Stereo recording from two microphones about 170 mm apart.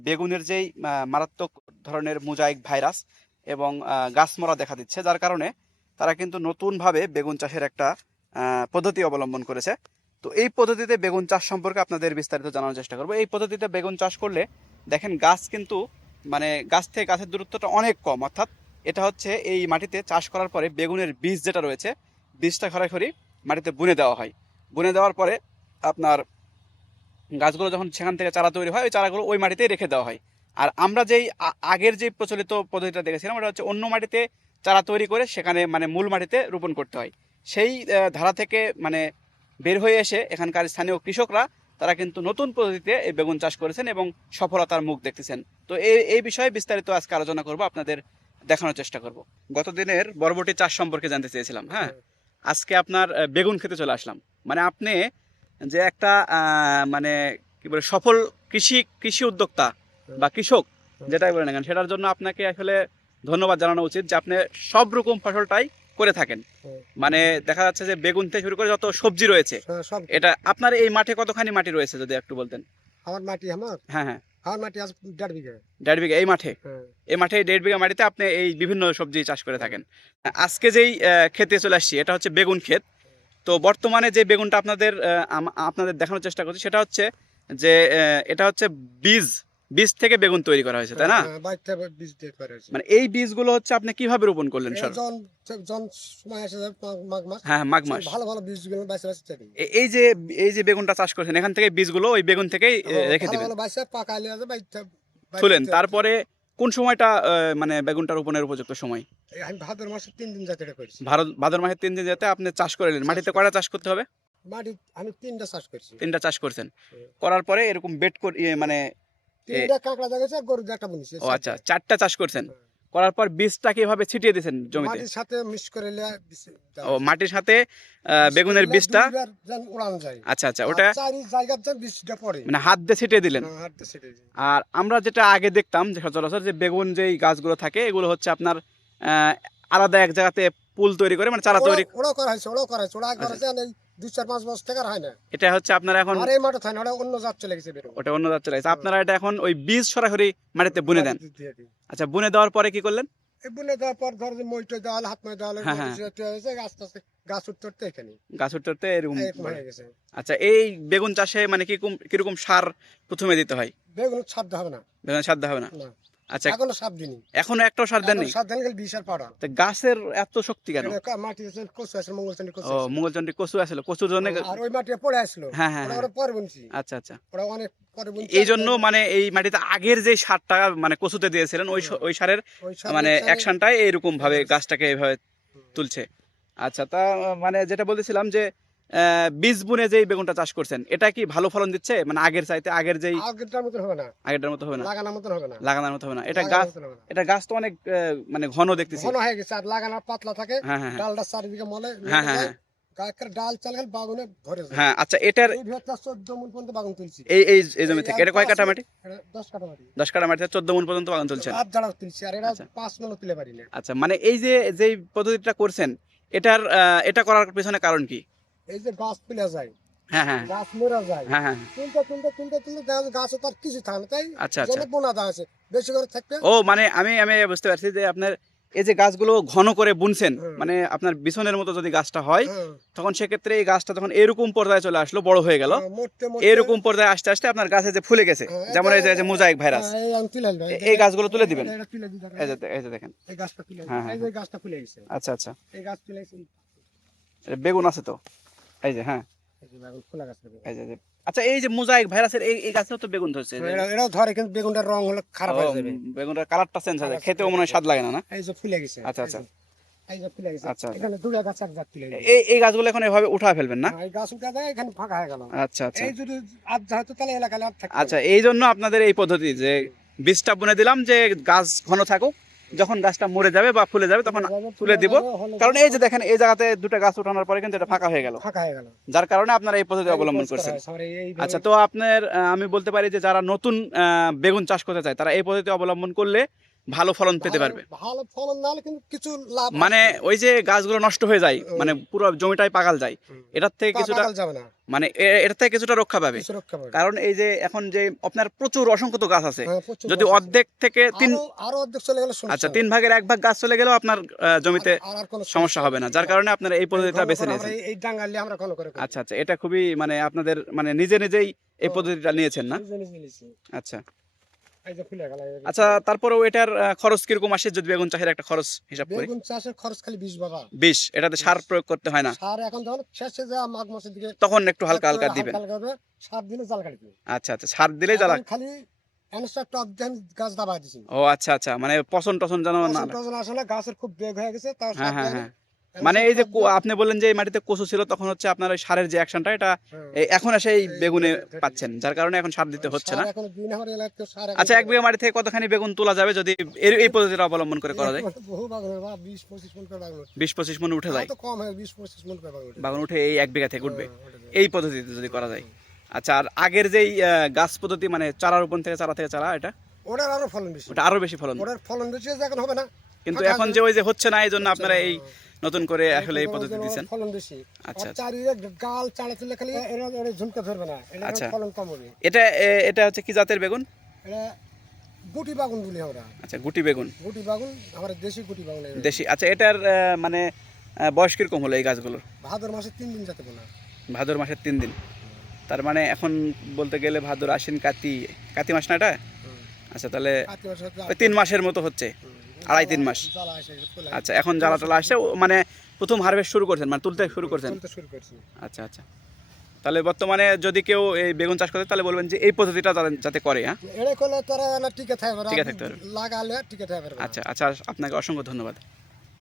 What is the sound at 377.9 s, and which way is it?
Speech, centre (ahead or behind).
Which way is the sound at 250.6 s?
5° left (ahead or behind).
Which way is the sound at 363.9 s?
Centre (ahead or behind).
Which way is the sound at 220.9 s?
5° right (ahead or behind).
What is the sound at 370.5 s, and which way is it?
Speech, 10° right (ahead or behind).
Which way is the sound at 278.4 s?
20° right (ahead or behind).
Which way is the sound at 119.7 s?
5° left (ahead or behind).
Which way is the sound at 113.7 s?
5° right (ahead or behind).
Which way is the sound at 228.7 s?
5° left (ahead or behind).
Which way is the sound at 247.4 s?
5° left (ahead or behind).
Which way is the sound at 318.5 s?
Centre (ahead or behind).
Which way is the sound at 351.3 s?
5° left (ahead or behind).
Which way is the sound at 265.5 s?
5° left (ahead or behind).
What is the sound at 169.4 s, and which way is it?
Speech, 5° left (ahead or behind).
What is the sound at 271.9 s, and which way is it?
Speech, 20° right (ahead or behind).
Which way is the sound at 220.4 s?
20° right (ahead or behind).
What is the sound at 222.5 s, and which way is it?
Speech, 5° left (ahead or behind).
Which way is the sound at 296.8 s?
15° right (ahead or behind).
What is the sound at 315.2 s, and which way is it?
Speech, centre (ahead or behind).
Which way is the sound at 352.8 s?
15° right (ahead or behind).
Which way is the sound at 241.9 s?
10° right (ahead or behind).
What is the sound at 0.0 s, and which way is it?
A man's voice, 5° right (ahead or behind).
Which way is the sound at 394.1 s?
Centre (ahead or behind).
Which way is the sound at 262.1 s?
10° right (ahead or behind).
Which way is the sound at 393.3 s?
20° right (ahead or behind).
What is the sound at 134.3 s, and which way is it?
Speech, 10° left (ahead or behind).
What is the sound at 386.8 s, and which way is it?
Speech, 10° right (ahead or behind).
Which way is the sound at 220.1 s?
5° right (ahead or behind).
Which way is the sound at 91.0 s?
5° right (ahead or behind).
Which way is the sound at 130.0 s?
Centre (ahead or behind).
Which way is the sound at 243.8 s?
Centre (ahead or behind).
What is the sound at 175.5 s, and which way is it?
Speech, centre (ahead or behind).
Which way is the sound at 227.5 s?
10° right (ahead or behind).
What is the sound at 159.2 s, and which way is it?
Speech, centre (ahead or behind).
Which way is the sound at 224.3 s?
10° right (ahead or behind).